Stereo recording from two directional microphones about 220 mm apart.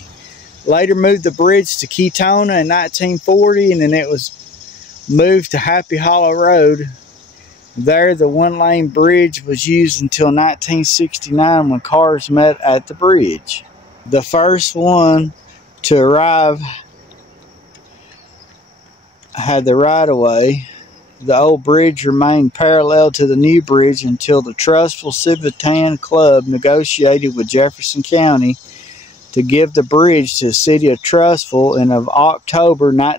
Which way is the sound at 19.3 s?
30° left (ahead or behind).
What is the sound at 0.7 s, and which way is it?
Speech, 40° left (ahead or behind).